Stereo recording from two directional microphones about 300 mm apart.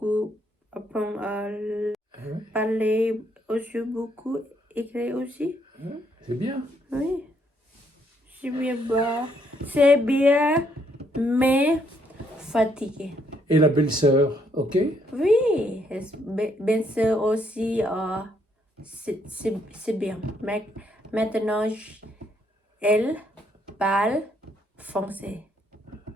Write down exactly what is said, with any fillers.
beaucoup apprendre à hein? parler aussi beaucoup, écrire aussi. Hein? C'est bien. Oui. C'est bien bas. C'est bien, mais fatigué. Et la belle-sœur, ok? Oui, belle-sœur aussi, euh, c'est bien. Mais maintenant, elle parle français.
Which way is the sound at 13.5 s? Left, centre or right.
Centre.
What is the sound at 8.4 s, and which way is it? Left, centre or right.
A woman's voice, centre.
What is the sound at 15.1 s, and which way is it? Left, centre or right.
A woman's voice, centre.